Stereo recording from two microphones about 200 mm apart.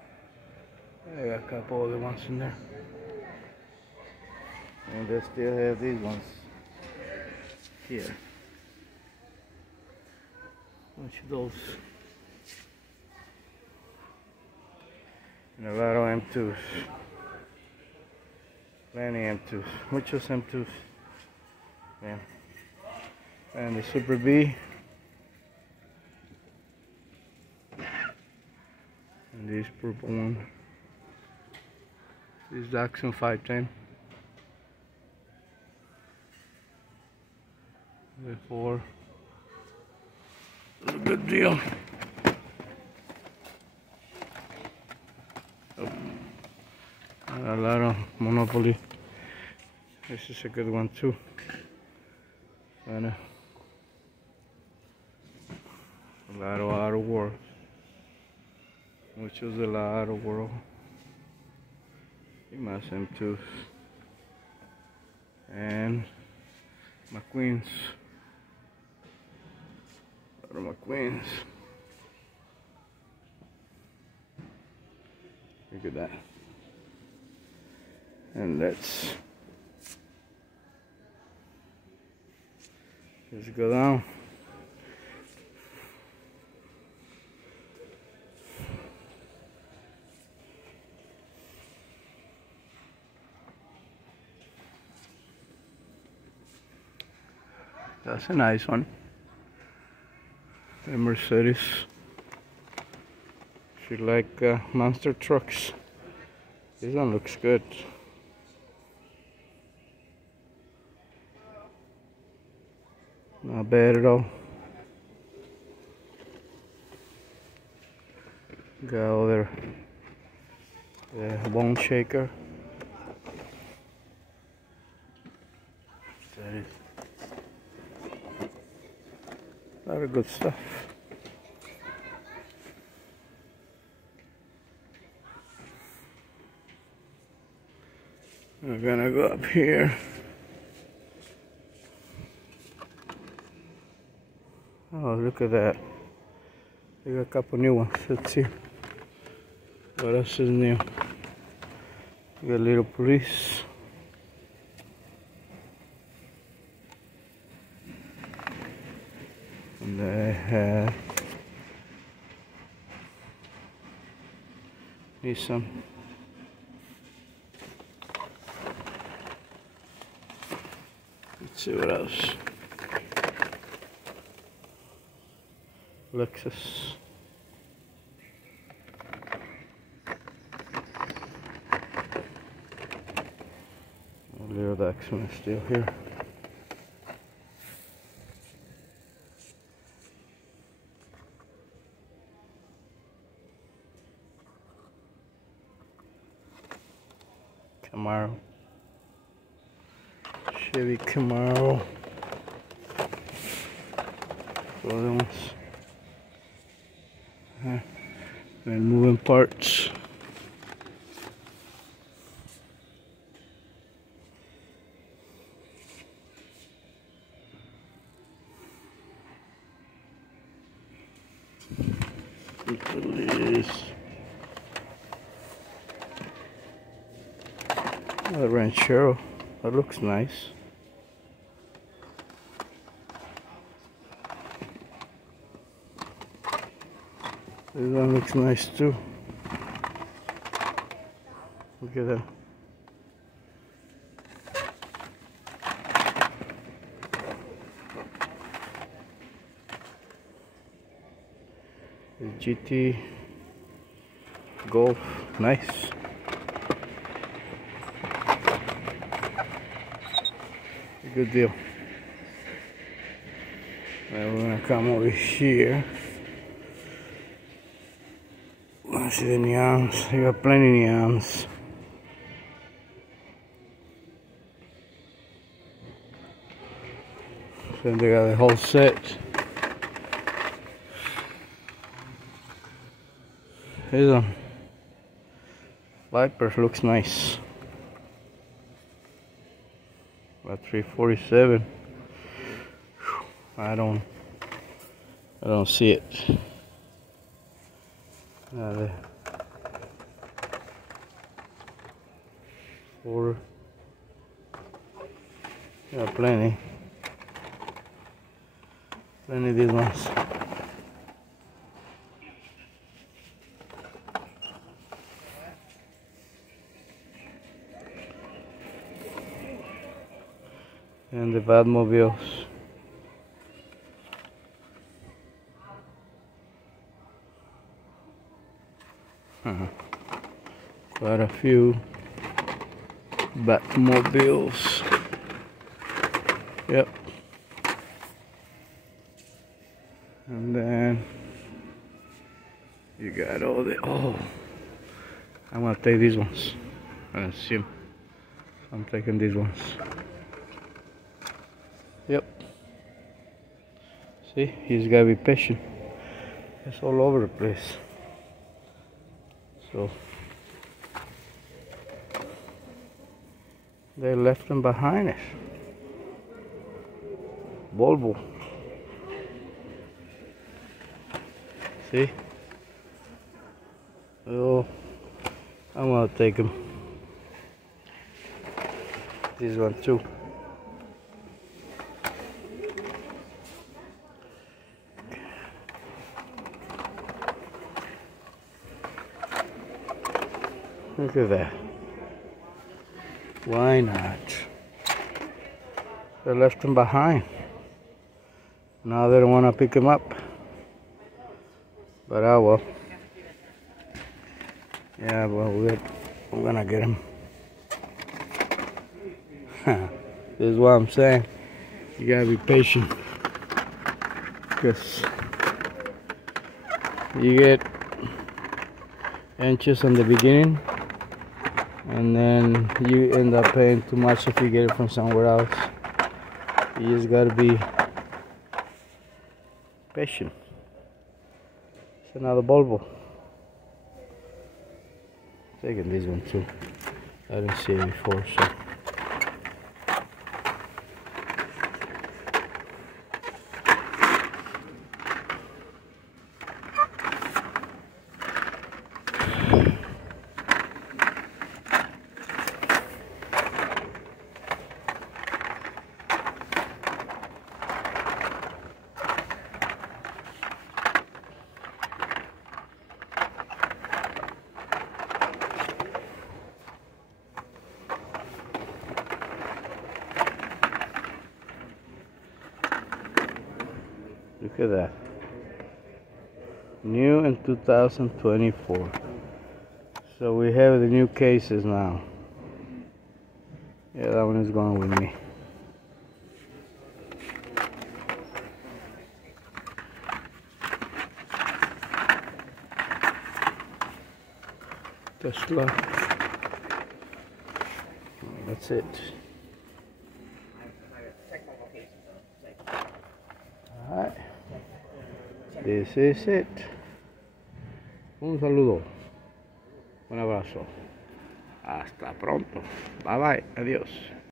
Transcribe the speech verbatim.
I got a couple other ones in there. And they still have these ones here. Bunch of those. Navarro M twos. Plenty M twos. Muchos M twos. Yeah. And the Super B. And this purple one. This Dachshund five ten. The four. It's a good deal. Oh. A lot of Monopoly. This is a good one too. And a, a lot of Outer World. Which is a lot of World. My M twos. And McQueens. A lot of McQueens. Look at that. And let's let's go down. That's a nice one. The Mercedes. She like uh, monster trucks. This one looks good. Not bad at all. Got other the bone shaker. That is a lot of good stuff. We're gonna go up here. Oh, look at that. We got a couple new ones. Let's see. What else is new? We got Little Police. And they have Nissan. Let's see what else. Lexus. Little Dachshund is still here. Camaro. Chevy Camaro. Other ones. Uh, and moving parts. Look at this. A Ranchero. That looks nice. This one looks nice too. Look at that. The G T Golf, nice. A good deal. Now we're gonna come over here. See the neons, you got plenty of neons. Then they got the whole set. Here's a Viper, looks nice. About three forty-seven. I don't, I don't see it. Now the four, yeah, plenty. Plenty of these ones. And the Batmobiles. Uh-huh. Quite a few Batmobiles. Yep. And then you got all the, oh, I'm gonna take these ones. I assume I'm taking these ones. Yep. See, he's gotta be patient. It's all over the place. So they left him behind us. Volvo. See? Oh, I'm gonna take him. This one too. Look at that. Why not? They left him behind. Now they don't want to pick him up. But I will. Yeah, well, we're, we're gonna get him. This is what I'm saying. You gotta be patient. Because you get anxious in the beginning, and then you end up paying too much if you get it from somewhere else. You just gotta be patient. It's another Volvo. Taking this one too. I didn't see it before, so. Look at that. New in two thousand twenty-four. So we have the new cases now. Yeah, that one is going with me. Tesla. That's it. Alright. This is it. Un saludo. Un abrazo. Hasta pronto. Bye bye. Adiós.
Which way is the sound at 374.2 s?
5° right (ahead or behind).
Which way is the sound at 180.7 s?
5° left (ahead or behind).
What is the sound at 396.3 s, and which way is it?
Speech, centre (ahead or behind).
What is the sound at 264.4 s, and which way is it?
Speech, 5° left (ahead or behind).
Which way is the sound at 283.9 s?
20° left (ahead or behind).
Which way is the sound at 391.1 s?
Centre (ahead or behind).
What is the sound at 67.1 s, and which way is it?
Speech, 10° left (ahead or behind).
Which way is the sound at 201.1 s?
10° left (ahead or behind).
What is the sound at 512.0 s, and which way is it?
Speech, centre (ahead or behind).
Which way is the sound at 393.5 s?
15° left (ahead or behind).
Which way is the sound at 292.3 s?
Centre (ahead or behind).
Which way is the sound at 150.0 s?
30° left (ahead or behind).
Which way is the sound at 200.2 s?
10° left (ahead or behind).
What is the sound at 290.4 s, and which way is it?
Speech, 5° left (ahead or behind).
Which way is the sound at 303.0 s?
10° right (ahead or behind).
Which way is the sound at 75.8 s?
25° left (ahead or behind).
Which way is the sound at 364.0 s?
Centre (ahead or behind).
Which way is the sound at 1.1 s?
15° left (ahead or behind).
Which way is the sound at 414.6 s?
15° left (ahead or behind).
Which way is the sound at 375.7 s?
5° left (ahead or behind).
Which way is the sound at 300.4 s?
15° left (ahead or behind).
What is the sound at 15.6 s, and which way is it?
Speech, centre (ahead or behind).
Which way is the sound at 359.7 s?
20° left (ahead or behind).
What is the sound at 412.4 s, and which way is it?
Speech, 35° left (ahead or behind).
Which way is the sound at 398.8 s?
Centre (ahead or behind).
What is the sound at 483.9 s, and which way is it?
Speech, 10° left (ahead or behind).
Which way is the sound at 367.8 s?
Centre (ahead or behind).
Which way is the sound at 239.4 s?
5° right (ahead or behind).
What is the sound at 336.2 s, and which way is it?
Door, 20° left (ahead or behind).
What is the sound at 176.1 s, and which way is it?
Speech, 5° left (ahead or behind).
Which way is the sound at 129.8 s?
10° left (ahead or behind).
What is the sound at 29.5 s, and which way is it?
Speech, 5° left (ahead or behind).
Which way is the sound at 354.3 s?
10° right (ahead or behind).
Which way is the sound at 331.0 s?
20° left (ahead or behind).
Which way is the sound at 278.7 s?
30° left (ahead or behind).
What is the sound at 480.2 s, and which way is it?
Speech, 5° left (ahead or behind).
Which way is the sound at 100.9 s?
10° left (ahead or behind).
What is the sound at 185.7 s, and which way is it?
Speech, 15° left (ahead or behind).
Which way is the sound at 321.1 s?
Centre (ahead or behind).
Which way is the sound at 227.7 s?
5° left (ahead or behind).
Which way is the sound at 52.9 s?
25° left (ahead or behind).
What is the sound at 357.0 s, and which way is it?
Speech, 10° left (ahead or behind).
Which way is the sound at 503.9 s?
20° left (ahead or behind).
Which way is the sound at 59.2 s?
15° left (ahead or behind).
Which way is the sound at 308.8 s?
Centre (ahead or behind).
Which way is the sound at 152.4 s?
15° left (ahead or behind).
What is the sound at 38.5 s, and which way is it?
Speech, 5° right (ahead or behind).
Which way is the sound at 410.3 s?
30° left (ahead or behind).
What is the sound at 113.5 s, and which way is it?
Speech, 5° left (ahead or behind).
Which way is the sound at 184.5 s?
5° right (ahead or behind).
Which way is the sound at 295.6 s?
40° left (ahead or behind).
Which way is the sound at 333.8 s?
Centre (ahead or behind).